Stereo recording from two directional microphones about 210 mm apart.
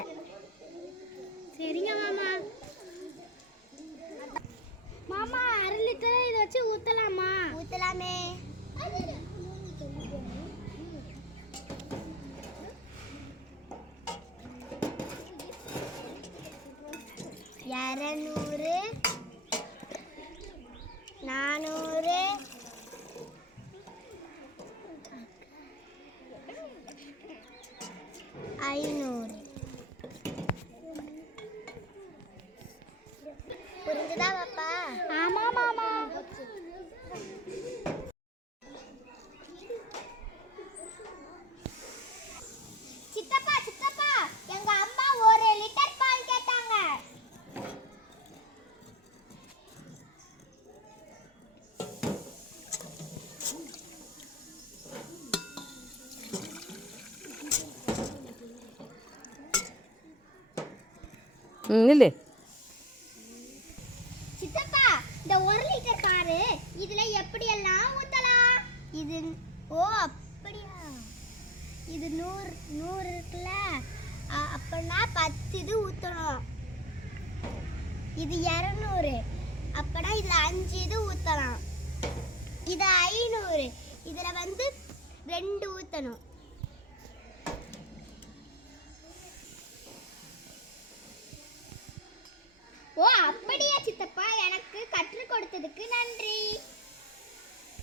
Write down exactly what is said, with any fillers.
சரிங்க மாமா. மாமா அரை லிட்டர் இதை வச்சு ஊற்றலாமா? ஊற்றலாமே. இரநூறு, நானூறு, ஐநூறு. புரிஞ்சுதா பாப்பா? ஆமா மாமா. சித்தப்பா சித்தப்பா எங்க அம்மா ஒரு லிட்டர் பால் கேட்டாங்க. இல்லை சித்தப்பா இந்த ஒரு லிட்டர் பாரு, இதுல எப்படி எல்லாம் ஊத்தலாம்? இது ஓ அப்படியா, இது நூறு நூறு இருக்குல்ல, அப்படின்னா பத்து இது ஊற்றணும். இது இரநூறு, அப்படின்னா இதுல அஞ்சு இது ஊற்றலாம். இது ஐநூறு, இதுல வந்து ரெண்டு ஊற்றணும். ஓ அப்படியா சித்தப்பா, எனக்கு கற்றுக் கொடுத்ததுக்கு நன்றி.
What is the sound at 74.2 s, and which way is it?
Speech, 5° left (ahead or behind).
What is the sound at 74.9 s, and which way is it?
A child's voice, 30° left (ahead or behind).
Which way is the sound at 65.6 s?
45° left (ahead or behind).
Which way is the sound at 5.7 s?
45° left (ahead or behind).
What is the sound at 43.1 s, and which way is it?
Children playing, 20° left (ahead or behind).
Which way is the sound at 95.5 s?
40° left (ahead or behind).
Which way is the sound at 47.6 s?
10° right (ahead or behind).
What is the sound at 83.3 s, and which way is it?
Speech, 30° left (ahead or behind).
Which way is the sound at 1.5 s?
65° left (ahead or behind).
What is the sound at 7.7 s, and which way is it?
A child's voice, 30° left (ahead or behind).